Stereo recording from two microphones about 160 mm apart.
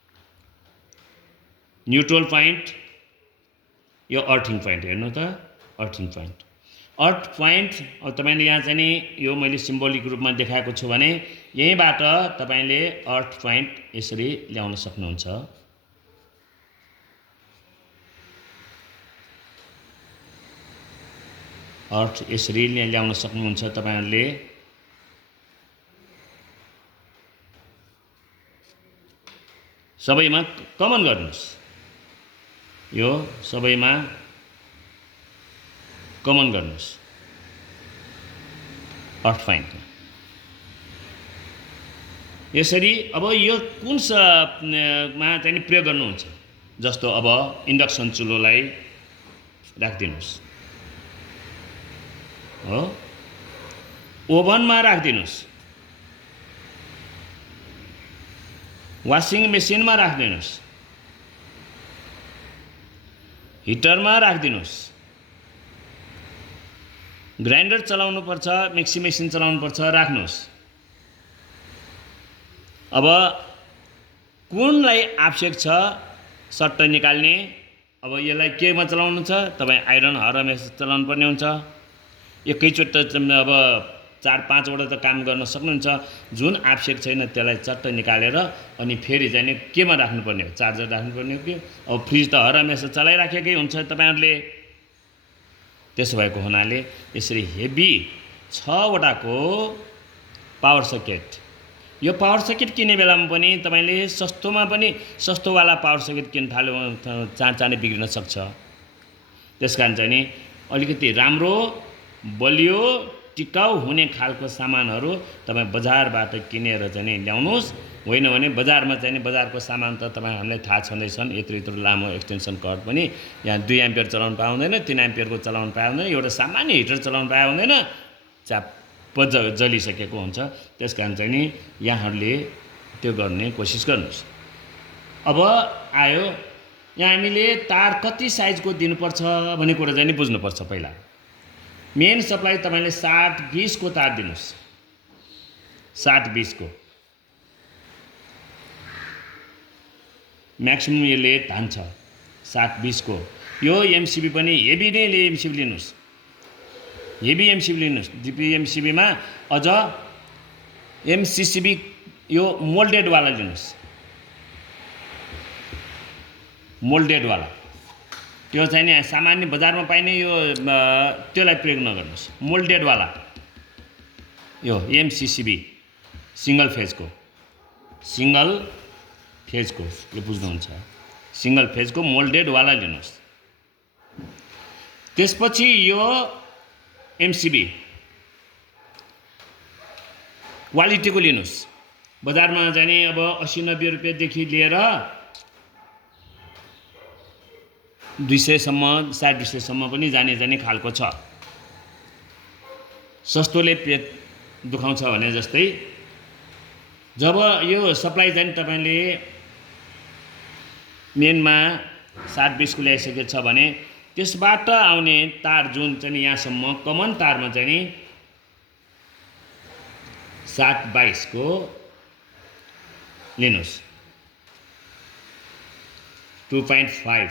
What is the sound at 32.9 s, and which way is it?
A man's voice, 45° right (ahead or behind).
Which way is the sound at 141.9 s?
60° right (ahead or behind).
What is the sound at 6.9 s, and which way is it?
A man's voice, 60° right (ahead or behind).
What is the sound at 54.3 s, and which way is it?
A man's voice, 50° right (ahead or behind).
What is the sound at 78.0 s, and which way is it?
A man's voice, 55° right (ahead or behind).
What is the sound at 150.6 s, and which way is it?
Speech, 55° right (ahead or behind).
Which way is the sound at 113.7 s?
50° right (ahead or behind).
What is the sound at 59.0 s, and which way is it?
A man's voice, 50° right (ahead or behind).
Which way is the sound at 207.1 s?
65° right (ahead or behind).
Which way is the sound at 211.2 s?
55° right (ahead or behind).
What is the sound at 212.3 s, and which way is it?
Speech, 40° right (ahead or behind).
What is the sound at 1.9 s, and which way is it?
Speech, 55° right (ahead or behind).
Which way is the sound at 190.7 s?
65° right (ahead or behind).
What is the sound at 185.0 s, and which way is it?
A man's voice, 65° right (ahead or behind).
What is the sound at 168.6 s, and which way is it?
Speech, 65° right (ahead or behind).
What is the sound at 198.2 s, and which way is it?
A man's voice, 60° right (ahead or behind).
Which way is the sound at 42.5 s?
50° right (ahead or behind).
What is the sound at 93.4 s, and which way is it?
Speech, 30° right (ahead or behind).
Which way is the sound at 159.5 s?
60° right (ahead or behind).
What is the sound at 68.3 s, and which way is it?
A man's voice, 50° right (ahead or behind).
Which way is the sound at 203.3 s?
60° right (ahead or behind).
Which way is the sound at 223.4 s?
55° right (ahead or behind).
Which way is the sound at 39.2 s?
50° right (ahead or behind).